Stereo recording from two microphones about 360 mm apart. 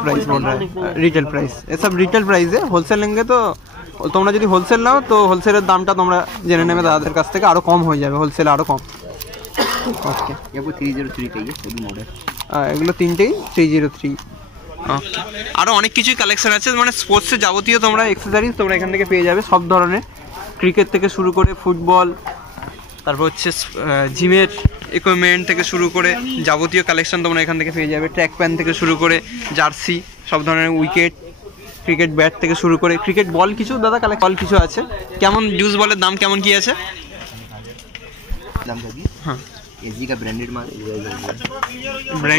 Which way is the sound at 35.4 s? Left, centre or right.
Left.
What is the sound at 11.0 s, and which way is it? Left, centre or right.
Speech, right.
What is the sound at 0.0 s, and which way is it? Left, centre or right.
Speech, centre.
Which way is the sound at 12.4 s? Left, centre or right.
Centre.